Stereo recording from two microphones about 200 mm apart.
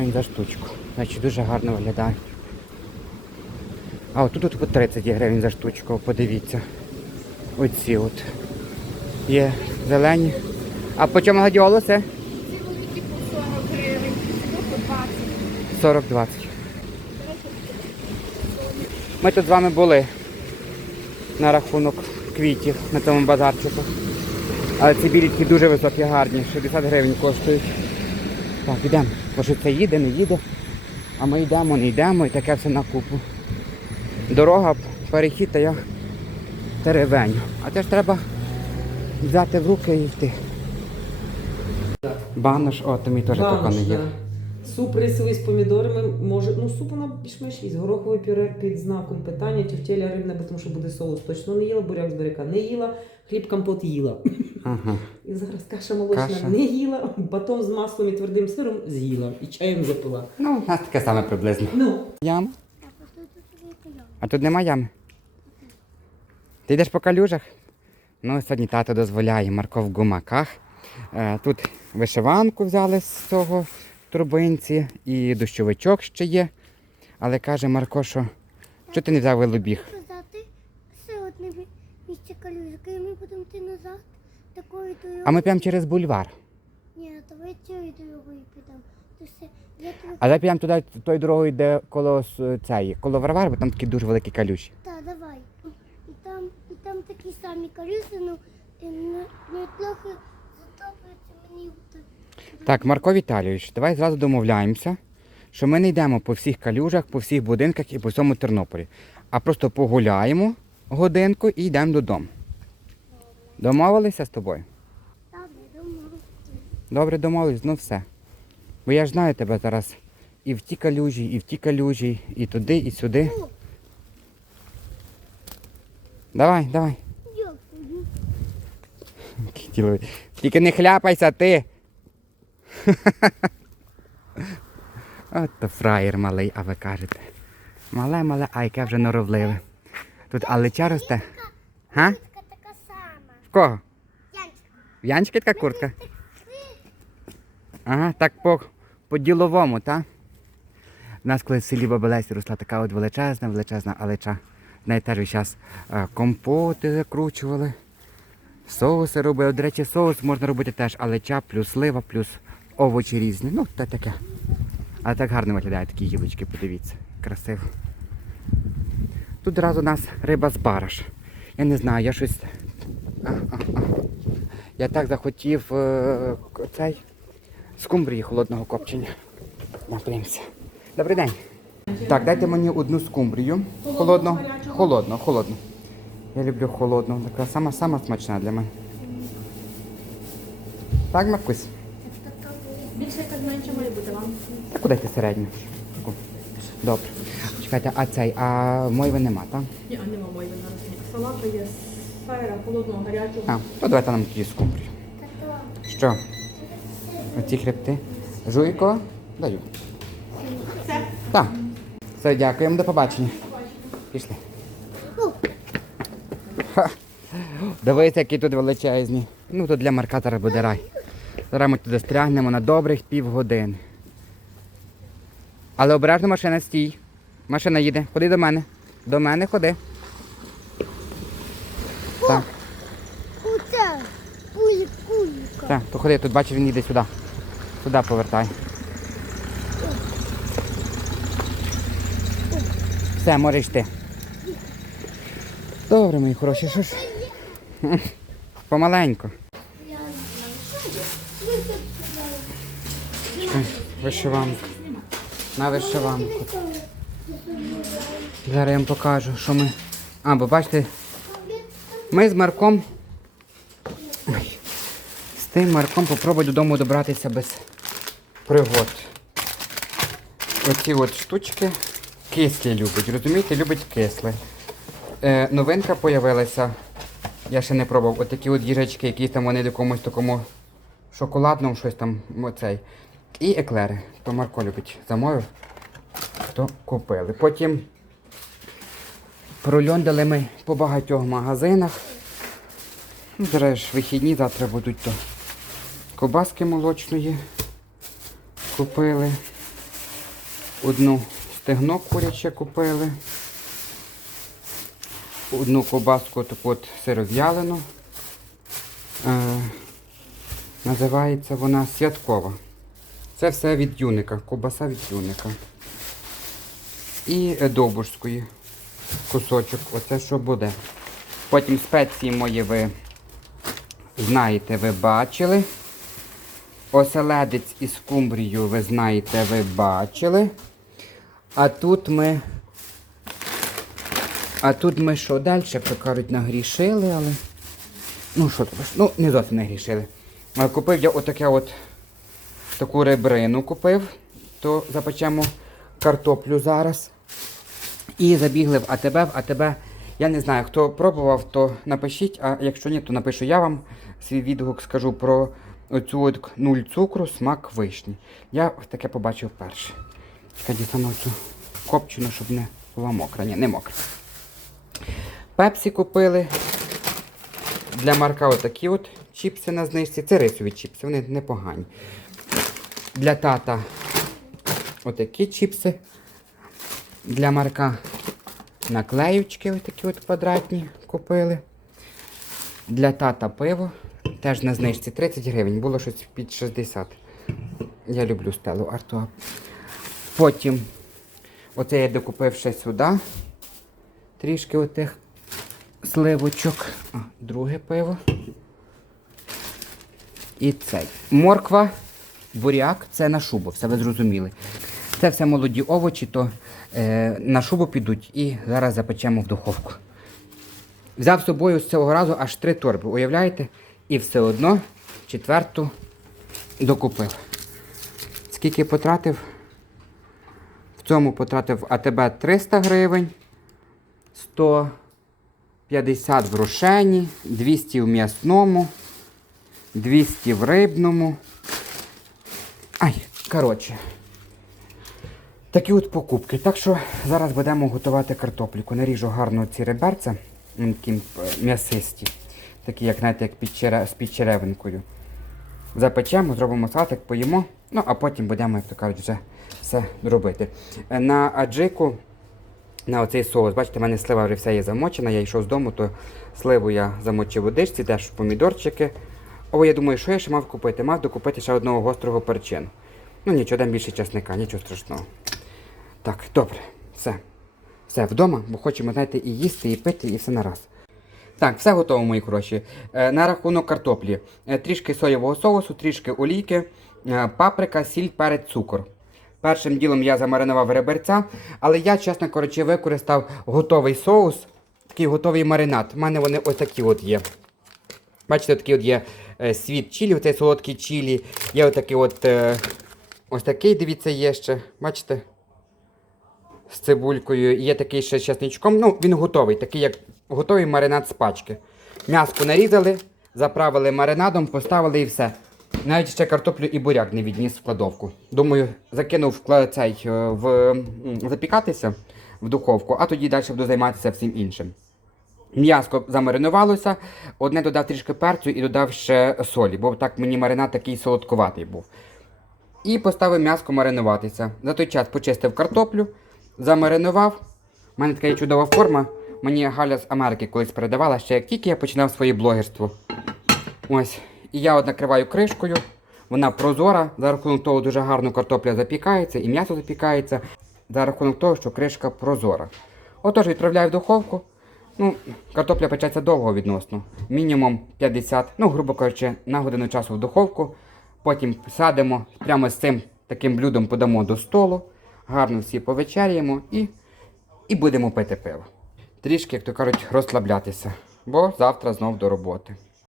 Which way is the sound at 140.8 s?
10° right (ahead or behind).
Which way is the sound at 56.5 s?
20° left (ahead or behind).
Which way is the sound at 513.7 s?
15° left (ahead or behind).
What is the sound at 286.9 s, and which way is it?
Speech, 10° right (ahead or behind).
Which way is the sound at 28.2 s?
55° left (ahead or behind).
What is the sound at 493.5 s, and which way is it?
Speech, centre (ahead or behind).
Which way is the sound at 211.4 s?
15° left (ahead or behind).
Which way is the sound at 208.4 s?
15° left (ahead or behind).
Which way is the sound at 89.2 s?
Centre (ahead or behind).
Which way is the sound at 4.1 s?
5° left (ahead or behind).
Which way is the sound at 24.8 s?
15° left (ahead or behind).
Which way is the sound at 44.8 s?
20° left (ahead or behind).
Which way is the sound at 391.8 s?
5° left (ahead or behind).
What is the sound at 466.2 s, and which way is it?
Speech, 10° left (ahead or behind).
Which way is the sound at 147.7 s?
10° right (ahead or behind).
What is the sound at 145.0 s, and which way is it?
Speech, 5° right (ahead or behind).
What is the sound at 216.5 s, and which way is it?
Speech, centre (ahead or behind).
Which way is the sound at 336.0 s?
20° right (ahead or behind).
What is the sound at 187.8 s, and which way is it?
Speech, centre (ahead or behind).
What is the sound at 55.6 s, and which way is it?
Speech, 20° left (ahead or behind).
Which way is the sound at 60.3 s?
10° left (ahead or behind).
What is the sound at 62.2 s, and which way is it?
Speech, 25° right (ahead or behind).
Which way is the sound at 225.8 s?
5° left (ahead or behind).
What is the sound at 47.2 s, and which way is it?
Speech, 20° left (ahead or behind).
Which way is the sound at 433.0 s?
Centre (ahead or behind).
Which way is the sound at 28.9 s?
Centre (ahead or behind).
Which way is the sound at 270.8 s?
Centre (ahead or behind).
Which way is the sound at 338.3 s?
15° right (ahead or behind).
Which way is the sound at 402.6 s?
10° right (ahead or behind).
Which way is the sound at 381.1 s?
15° right (ahead or behind).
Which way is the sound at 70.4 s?
Centre (ahead or behind).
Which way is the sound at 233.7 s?
15° left (ahead or behind).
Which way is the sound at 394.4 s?
10° right (ahead or behind).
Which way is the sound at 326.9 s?
5° left (ahead or behind).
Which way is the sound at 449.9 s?
30° left (ahead or behind).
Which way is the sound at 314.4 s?
10° left (ahead or behind).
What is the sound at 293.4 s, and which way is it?
Speech, centre (ahead or behind).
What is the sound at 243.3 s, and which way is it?
Speech, 15° left (ahead or behind).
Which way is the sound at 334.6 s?
5° right (ahead or behind).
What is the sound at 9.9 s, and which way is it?
Speech, centre (ahead or behind).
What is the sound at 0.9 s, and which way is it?
Speech, centre (ahead or behind).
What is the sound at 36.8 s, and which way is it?
Speech, 10° left (ahead or behind).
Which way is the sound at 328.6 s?
Centre (ahead or behind).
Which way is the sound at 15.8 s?
5° left (ahead or behind).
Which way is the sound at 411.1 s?
5° right (ahead or behind).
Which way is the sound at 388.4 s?
10° right (ahead or behind).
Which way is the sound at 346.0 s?
15° right (ahead or behind).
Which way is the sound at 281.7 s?
Centre (ahead or behind).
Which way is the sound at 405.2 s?
10° left (ahead or behind).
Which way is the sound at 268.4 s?
Centre (ahead or behind).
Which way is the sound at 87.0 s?
Centre (ahead or behind).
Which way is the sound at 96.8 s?
5° right (ahead or behind).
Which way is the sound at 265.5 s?
5° right (ahead or behind).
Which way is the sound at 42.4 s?
5° left (ahead or behind).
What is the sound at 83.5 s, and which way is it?
Speech, 5° right (ahead or behind).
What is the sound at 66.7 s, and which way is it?
Speech, 5° left (ahead or behind).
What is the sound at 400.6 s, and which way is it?
Speech, 5° right (ahead or behind).